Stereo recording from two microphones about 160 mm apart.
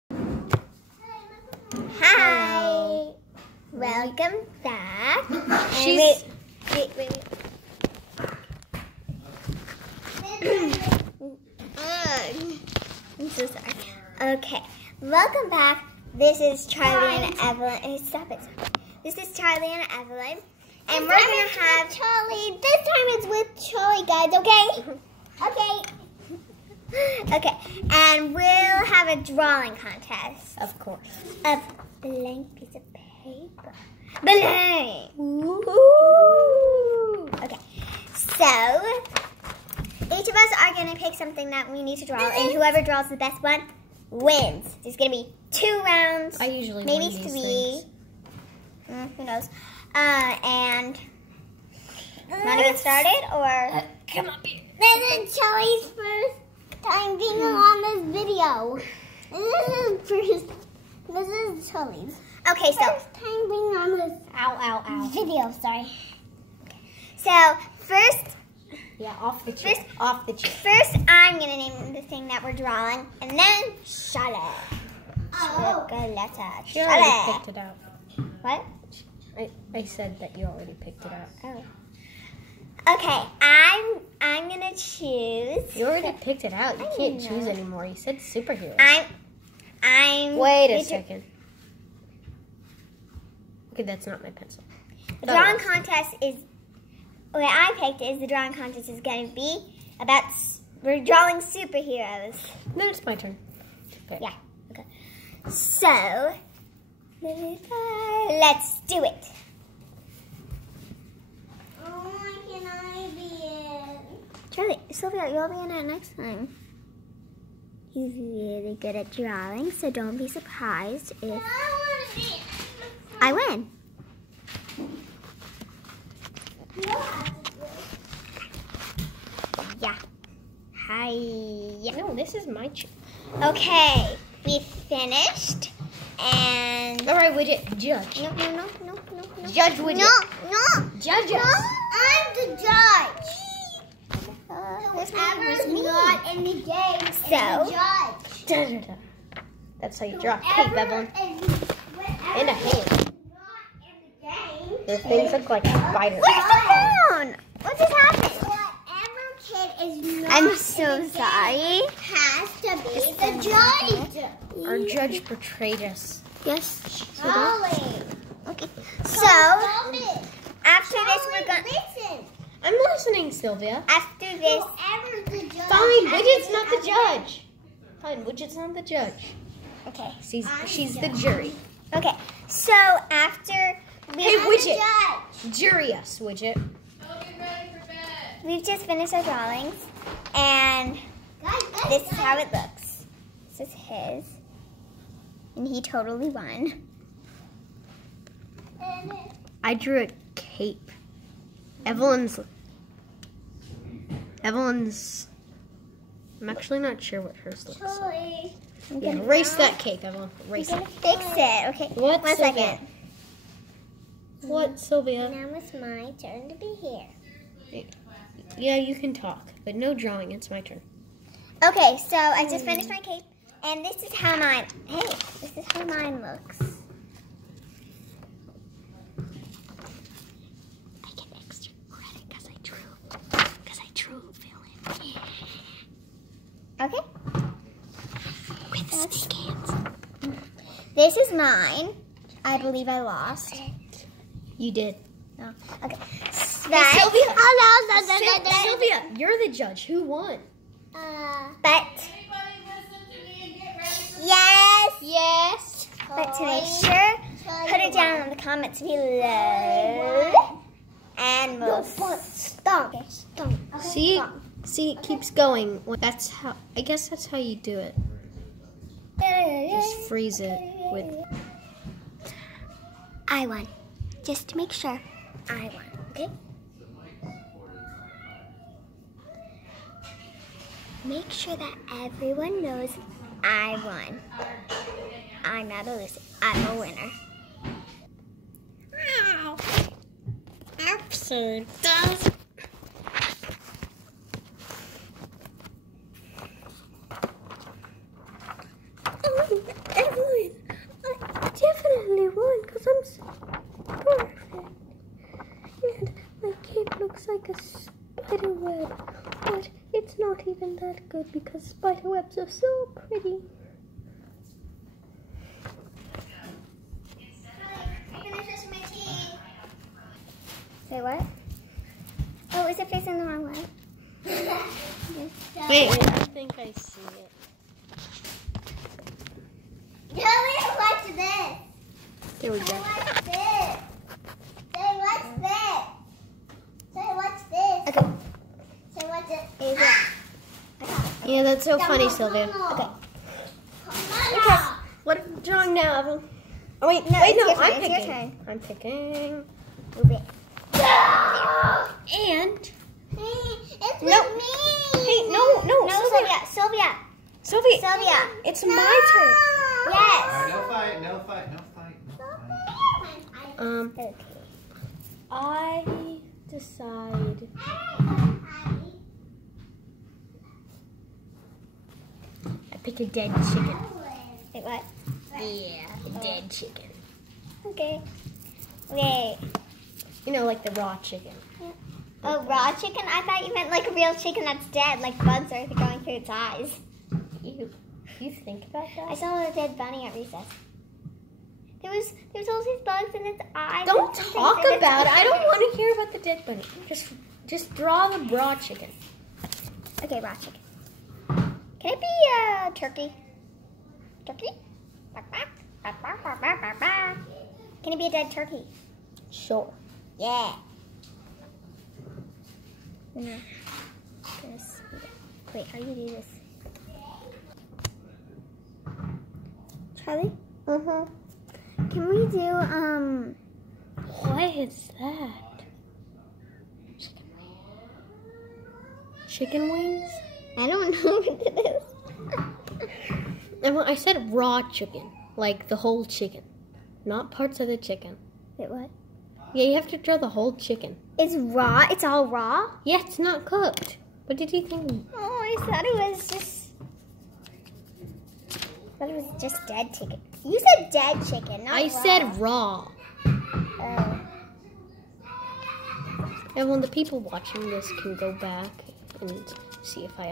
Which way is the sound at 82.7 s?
10° left (ahead or behind).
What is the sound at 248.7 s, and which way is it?
A child's voice, 40° right (ahead or behind).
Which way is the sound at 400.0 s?
10° left (ahead or behind).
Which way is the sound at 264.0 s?
25° right (ahead or behind).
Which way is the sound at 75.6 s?
15° left (ahead or behind).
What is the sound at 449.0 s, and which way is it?
A child's voice, 15° left (ahead or behind).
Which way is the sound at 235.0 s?
30° right (ahead or behind).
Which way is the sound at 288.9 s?
50° right (ahead or behind).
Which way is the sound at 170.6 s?
10° left (ahead or behind).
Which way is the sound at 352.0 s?
65° right (ahead or behind).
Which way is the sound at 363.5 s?
25° right (ahead or behind).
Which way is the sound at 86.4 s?
20° right (ahead or behind).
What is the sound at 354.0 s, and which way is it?
A child's voice, 60° right (ahead or behind).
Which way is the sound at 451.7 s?
30° right (ahead or behind).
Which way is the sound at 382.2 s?
5° left (ahead or behind).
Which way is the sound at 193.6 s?
15° left (ahead or behind).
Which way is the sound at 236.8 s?
30° left (ahead or behind).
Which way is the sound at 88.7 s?
10° left (ahead or behind).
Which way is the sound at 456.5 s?
30° right (ahead or behind).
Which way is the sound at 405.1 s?
10° left (ahead or behind).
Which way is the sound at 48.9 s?
15° left (ahead or behind).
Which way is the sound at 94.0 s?
15° right (ahead or behind).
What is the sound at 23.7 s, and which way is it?
Child singing, 20° right (ahead or behind).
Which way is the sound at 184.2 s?
20° right (ahead or behind).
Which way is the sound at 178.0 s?
25° right (ahead or behind).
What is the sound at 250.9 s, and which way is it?
Child singing, 10° right (ahead or behind).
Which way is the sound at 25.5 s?
60° right (ahead or behind).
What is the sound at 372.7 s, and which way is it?
Speech, 20° right (ahead or behind).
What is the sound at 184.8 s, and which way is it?
A child's voice, 45° right (ahead or behind).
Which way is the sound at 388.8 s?
5° left (ahead or behind).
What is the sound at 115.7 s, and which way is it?
A child's voice, 30° left (ahead or behind).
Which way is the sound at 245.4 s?
25° left (ahead or behind).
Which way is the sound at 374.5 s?
10° left (ahead or behind).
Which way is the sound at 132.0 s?
55° right (ahead or behind).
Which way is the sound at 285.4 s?
5° right (ahead or behind).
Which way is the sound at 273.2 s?
5° right (ahead or behind).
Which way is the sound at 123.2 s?
15° left (ahead or behind).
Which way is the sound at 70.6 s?
15° left (ahead or behind).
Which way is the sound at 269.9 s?
20° right (ahead or behind).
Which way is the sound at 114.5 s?
30° left (ahead or behind).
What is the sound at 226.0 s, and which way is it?
A child's voice, 15° left (ahead or behind).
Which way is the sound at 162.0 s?
85° right.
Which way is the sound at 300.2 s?
60° right (ahead or behind).